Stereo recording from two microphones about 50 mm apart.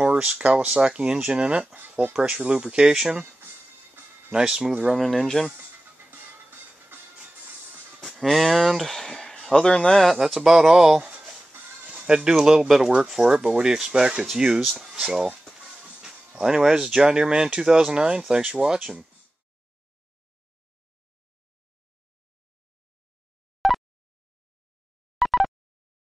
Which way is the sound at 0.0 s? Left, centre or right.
Right.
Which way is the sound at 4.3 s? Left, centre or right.
Centre.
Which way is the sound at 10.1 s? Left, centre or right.
Centre.